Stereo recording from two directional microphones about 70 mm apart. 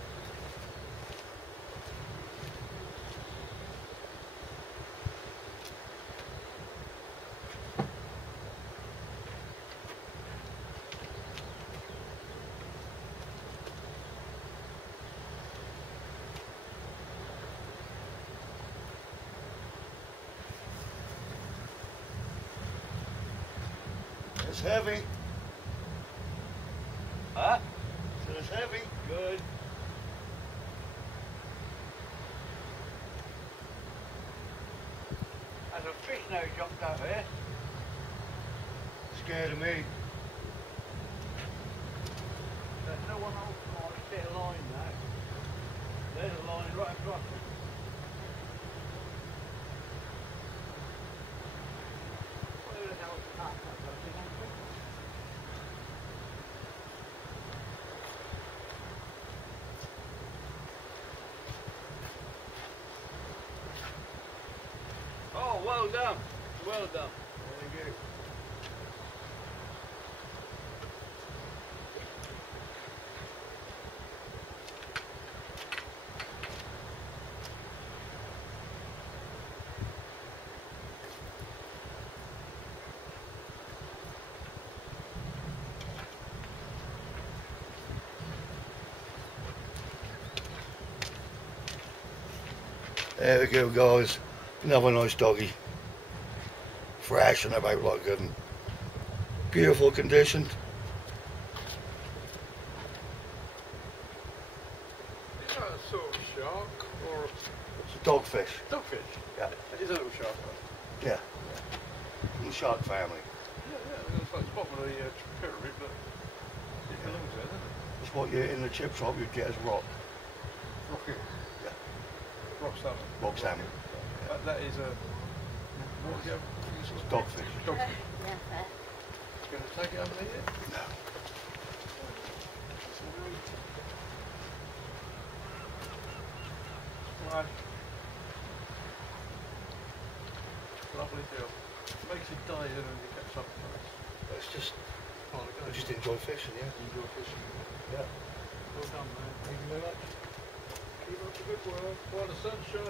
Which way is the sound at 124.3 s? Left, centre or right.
Left.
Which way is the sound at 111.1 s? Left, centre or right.
Centre.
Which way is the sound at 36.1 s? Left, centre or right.
Centre.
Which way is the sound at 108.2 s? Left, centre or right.
Centre.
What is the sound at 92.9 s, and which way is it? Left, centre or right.
Speech, centre.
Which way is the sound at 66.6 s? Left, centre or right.
Right.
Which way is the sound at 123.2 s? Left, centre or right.
Centre.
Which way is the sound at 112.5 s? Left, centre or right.
Centre.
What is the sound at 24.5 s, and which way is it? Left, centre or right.
Speech, centre.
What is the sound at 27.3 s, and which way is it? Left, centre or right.
Speech, centre.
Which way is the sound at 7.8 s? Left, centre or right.
Left.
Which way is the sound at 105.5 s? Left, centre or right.
Left.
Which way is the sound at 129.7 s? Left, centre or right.
Left.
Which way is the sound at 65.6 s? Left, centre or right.
Centre.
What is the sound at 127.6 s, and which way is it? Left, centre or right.
Speech, left.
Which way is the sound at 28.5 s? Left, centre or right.
Centre.